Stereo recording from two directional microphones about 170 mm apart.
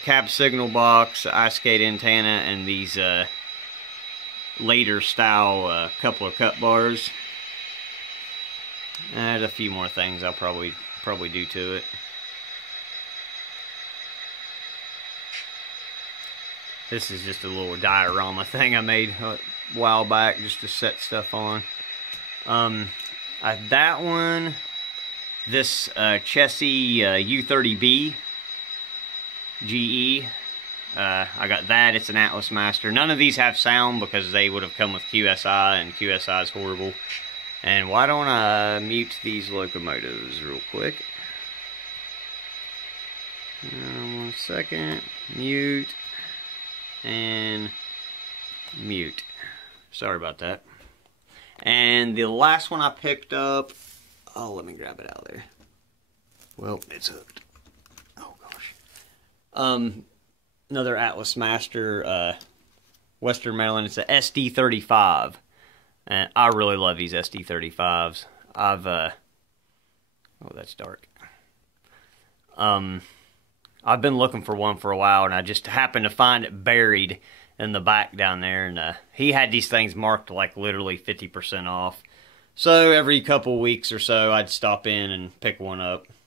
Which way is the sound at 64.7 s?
20° right (ahead or behind).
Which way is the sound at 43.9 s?
25° right (ahead or behind).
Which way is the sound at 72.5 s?
15° right (ahead or behind).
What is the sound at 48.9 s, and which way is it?
Speech, 10° right (ahead or behind).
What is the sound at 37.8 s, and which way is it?
Speech, 20° right (ahead or behind).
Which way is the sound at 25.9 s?
10° right (ahead or behind).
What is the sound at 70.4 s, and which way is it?
Speech, 25° right (ahead or behind).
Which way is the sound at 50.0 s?
20° right (ahead or behind).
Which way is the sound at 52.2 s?
30° right (ahead or behind).